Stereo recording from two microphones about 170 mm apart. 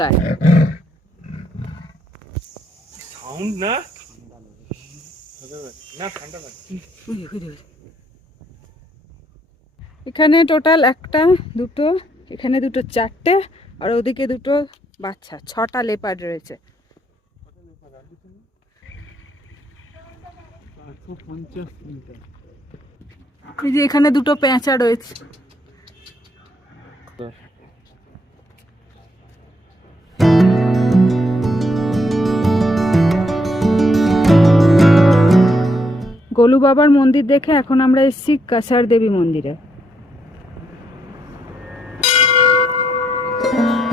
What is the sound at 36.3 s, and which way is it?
Speech, 25° left (ahead or behind).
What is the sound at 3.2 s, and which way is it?
Speech, 30° right (ahead or behind).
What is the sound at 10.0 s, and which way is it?
Speech, 30° left (ahead or behind).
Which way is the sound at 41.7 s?
5° right (ahead or behind).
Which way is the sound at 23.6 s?
20° left (ahead or behind).